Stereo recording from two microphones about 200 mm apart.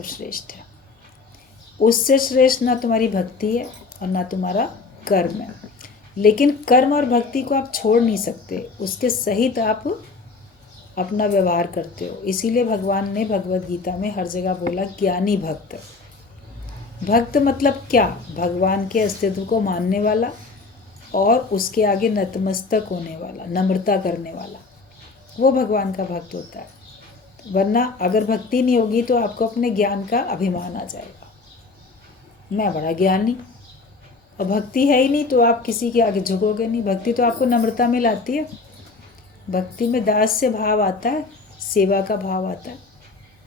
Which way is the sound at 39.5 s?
45° left (ahead or behind).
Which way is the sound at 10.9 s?
45° left (ahead or behind).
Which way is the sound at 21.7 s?
45° left (ahead or behind).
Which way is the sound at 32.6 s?
45° left (ahead or behind).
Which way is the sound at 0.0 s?
45° left (ahead or behind).